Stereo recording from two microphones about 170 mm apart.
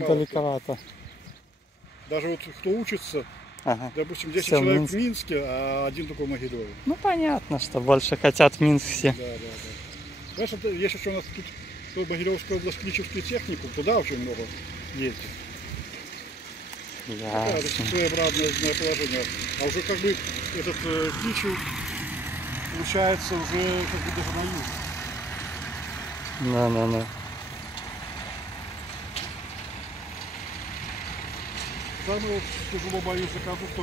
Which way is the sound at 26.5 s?
10° right (ahead or behind).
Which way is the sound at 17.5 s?
70° left (ahead or behind).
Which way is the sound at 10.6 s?
75° left (ahead or behind).